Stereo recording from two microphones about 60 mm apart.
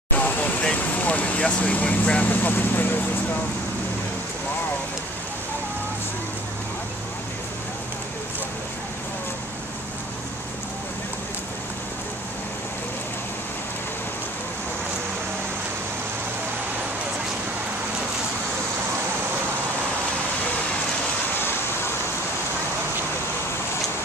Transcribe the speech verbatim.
uh, on the day before, and then yesterday when he grabbed a couple printers and stuff. Tomorrow,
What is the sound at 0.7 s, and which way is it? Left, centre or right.
Speech, left.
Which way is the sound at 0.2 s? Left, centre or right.
Left.